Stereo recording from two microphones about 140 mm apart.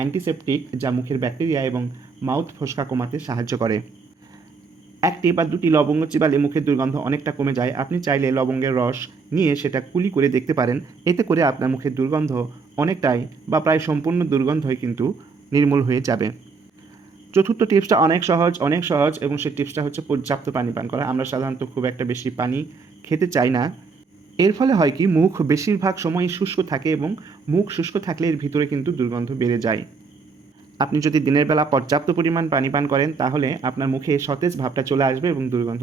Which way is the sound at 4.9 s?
20° right (ahead or behind).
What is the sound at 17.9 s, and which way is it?
A man's voice, 25° right (ahead or behind).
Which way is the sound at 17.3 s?
20° right (ahead or behind).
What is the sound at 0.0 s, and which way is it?
Speech, 20° right (ahead or behind).